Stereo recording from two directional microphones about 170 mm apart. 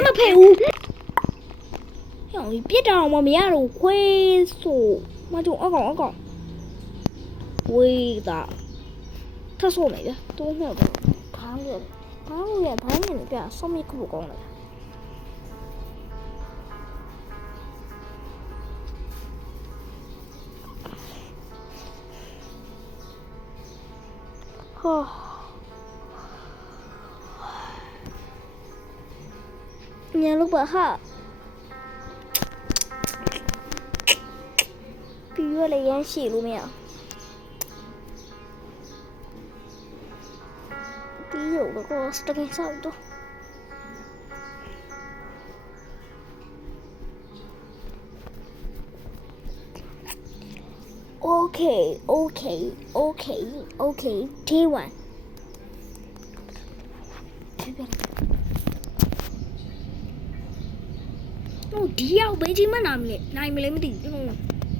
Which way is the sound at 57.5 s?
Centre (ahead or behind).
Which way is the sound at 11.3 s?
15° left (ahead or behind).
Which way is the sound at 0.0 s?
Centre (ahead or behind).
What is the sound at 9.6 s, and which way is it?
Speech, 10° right (ahead or behind).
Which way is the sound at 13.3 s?
10° right (ahead or behind).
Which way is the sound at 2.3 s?
5° right (ahead or behind).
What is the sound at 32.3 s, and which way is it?
Music, 5° right (ahead or behind).